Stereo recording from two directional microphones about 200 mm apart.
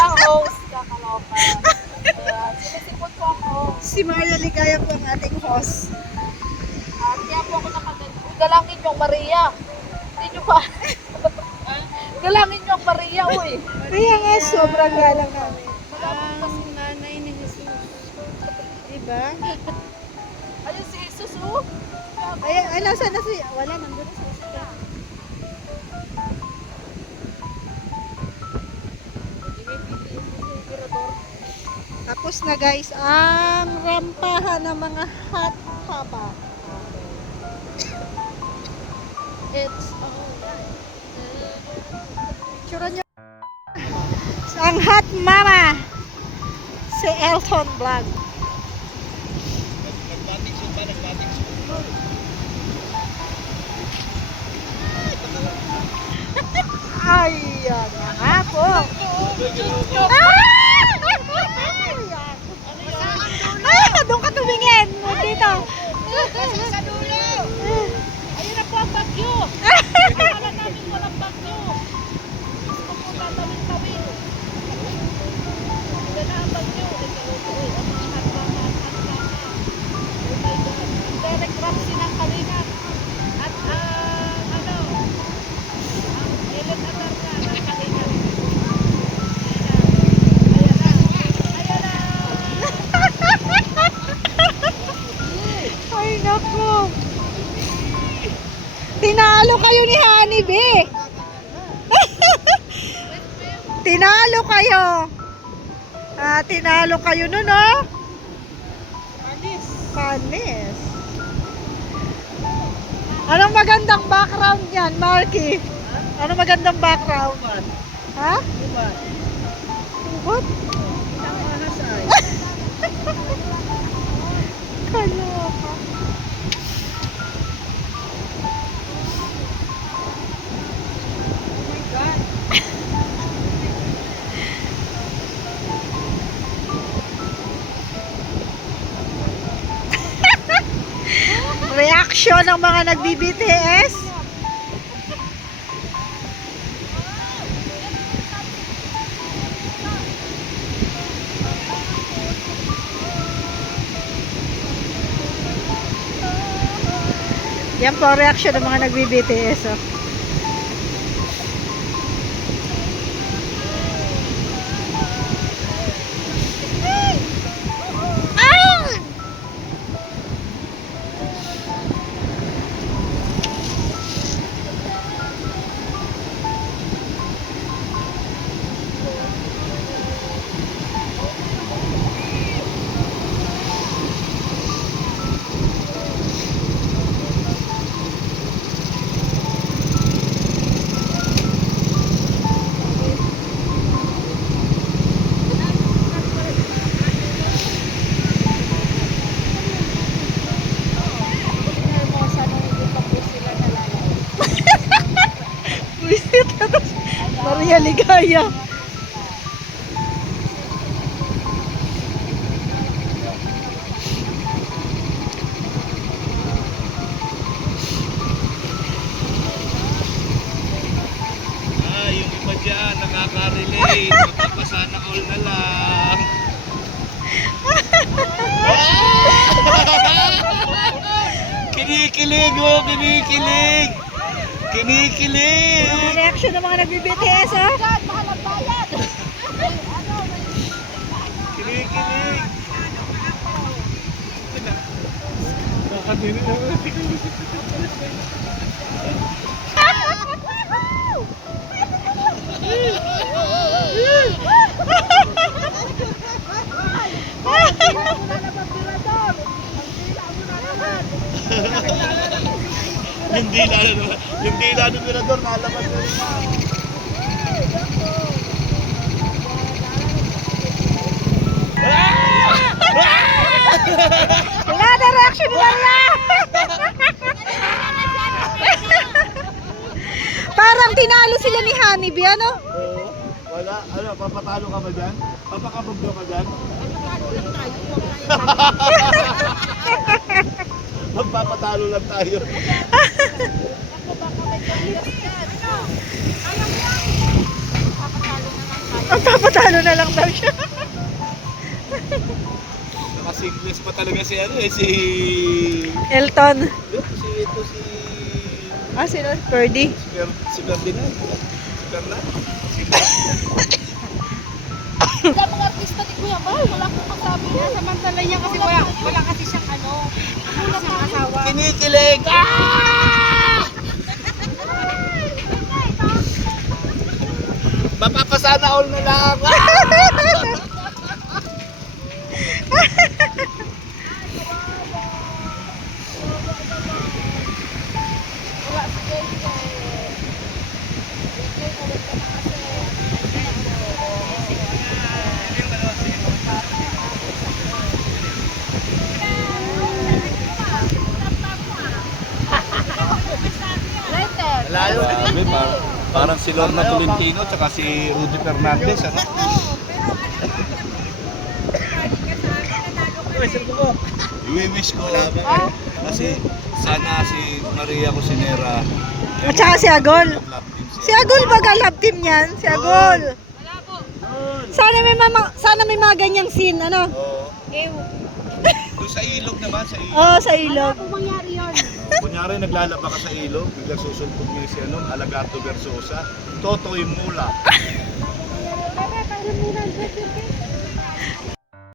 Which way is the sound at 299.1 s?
10° right (ahead or behind).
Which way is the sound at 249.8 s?
5° right (ahead or behind).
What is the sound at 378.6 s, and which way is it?
Speech, 45° right (ahead or behind).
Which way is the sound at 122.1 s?
20° right (ahead or behind).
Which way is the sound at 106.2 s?
15° right (ahead or behind).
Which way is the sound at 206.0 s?
5° left (ahead or behind).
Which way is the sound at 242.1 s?
60° right (ahead or behind).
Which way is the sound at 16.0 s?
40° right (ahead or behind).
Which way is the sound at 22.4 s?
45° left (ahead or behind).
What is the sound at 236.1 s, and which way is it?
Speech, 30° left (ahead or behind).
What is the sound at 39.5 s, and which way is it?
Speech, 60° left (ahead or behind).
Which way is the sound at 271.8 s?
65° right (ahead or behind).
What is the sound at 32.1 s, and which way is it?
Speech, 40° left (ahead or behind).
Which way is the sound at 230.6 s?
55° right (ahead or behind).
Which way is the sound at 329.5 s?
15° right (ahead or behind).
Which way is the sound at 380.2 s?
30° right (ahead or behind).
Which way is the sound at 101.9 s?
35° right (ahead or behind).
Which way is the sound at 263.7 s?
45° right (ahead or behind).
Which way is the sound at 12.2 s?
10° right (ahead or behind).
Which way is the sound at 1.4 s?
50° left (ahead or behind).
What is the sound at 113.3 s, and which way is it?
Speech, 5° left (ahead or behind).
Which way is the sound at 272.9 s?
60° right (ahead or behind).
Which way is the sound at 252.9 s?
50° right (ahead or behind).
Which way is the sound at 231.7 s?
40° right (ahead or behind).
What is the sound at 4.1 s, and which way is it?
Speech, 50° left (ahead or behind).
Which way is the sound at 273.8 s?
60° right (ahead or behind).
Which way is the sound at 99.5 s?
40° right (ahead or behind).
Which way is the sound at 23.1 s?
45° left (ahead or behind).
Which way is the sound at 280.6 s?
15° right (ahead or behind).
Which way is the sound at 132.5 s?
5° right (ahead or behind).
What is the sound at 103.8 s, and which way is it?
Speech, 15° right (ahead or behind).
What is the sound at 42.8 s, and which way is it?
Speech, 10° left (ahead or behind).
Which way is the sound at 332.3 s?
10° right (ahead or behind).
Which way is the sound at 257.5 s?
Centre (ahead or behind).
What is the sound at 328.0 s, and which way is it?
Vehicle, centre (ahead or behind).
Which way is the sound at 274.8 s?
10° left (ahead or behind).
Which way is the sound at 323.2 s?
25° right (ahead or behind).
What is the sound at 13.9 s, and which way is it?
A child's voice, 35° left (ahead or behind).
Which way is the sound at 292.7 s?
10° right (ahead or behind).